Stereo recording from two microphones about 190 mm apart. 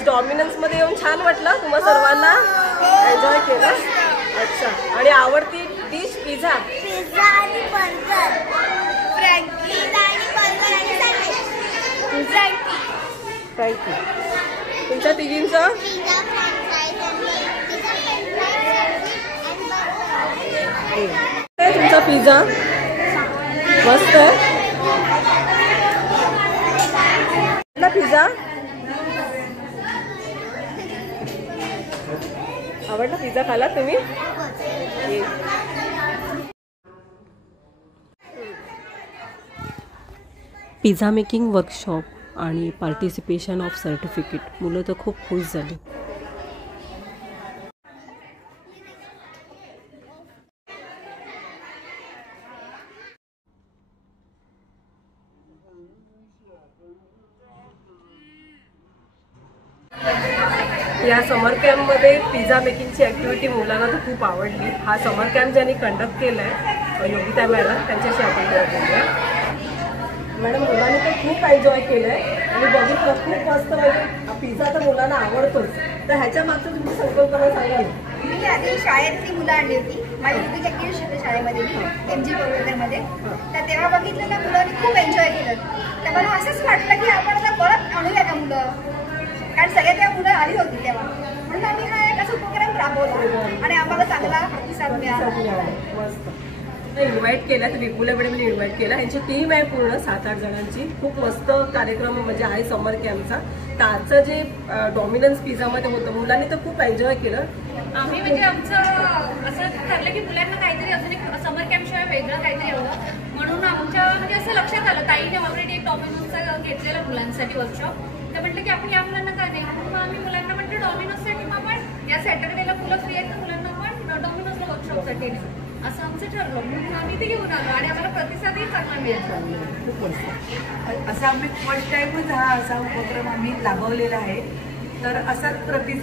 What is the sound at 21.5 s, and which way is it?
Chatter, 25° right (ahead or behind).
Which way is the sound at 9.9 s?
10° right (ahead or behind).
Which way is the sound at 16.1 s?
20° right (ahead or behind).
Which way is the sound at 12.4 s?
10° left (ahead or behind).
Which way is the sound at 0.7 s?
5° left (ahead or behind).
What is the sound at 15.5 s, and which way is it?
Speech, centre (ahead or behind).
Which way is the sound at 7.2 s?
10° right (ahead or behind).